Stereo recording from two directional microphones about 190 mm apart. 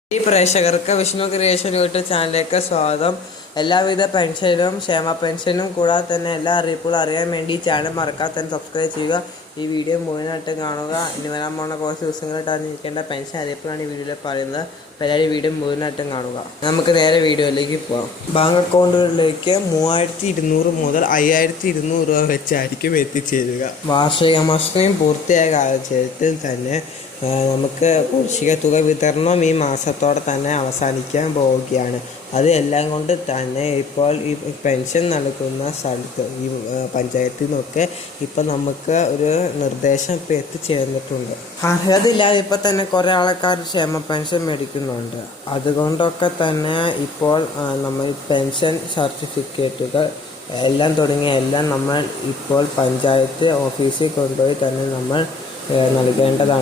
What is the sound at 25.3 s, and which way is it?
Speech, 40° left (ahead or behind).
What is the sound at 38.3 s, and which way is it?
Speech, 35° left (ahead or behind).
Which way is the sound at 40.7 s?
30° left (ahead or behind).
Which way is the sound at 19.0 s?
25° left (ahead or behind).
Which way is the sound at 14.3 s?
25° left (ahead or behind).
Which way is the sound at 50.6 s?
25° left (ahead or behind).